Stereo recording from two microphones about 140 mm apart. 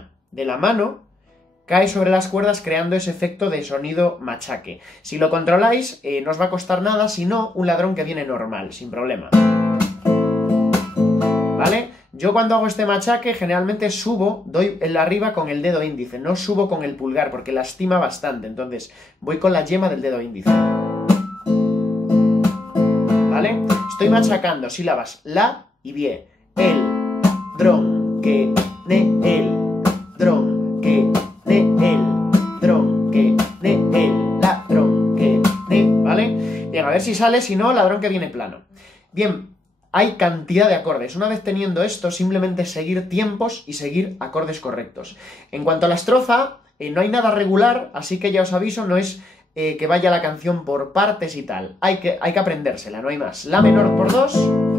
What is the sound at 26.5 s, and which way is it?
Music, centre (ahead or behind).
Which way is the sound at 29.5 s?
25° left (ahead or behind).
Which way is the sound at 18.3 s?
Centre (ahead or behind).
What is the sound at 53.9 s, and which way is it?
Speech, 20° left (ahead or behind).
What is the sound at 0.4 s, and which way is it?
Speech, centre (ahead or behind).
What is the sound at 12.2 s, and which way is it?
Speech, centre (ahead or behind).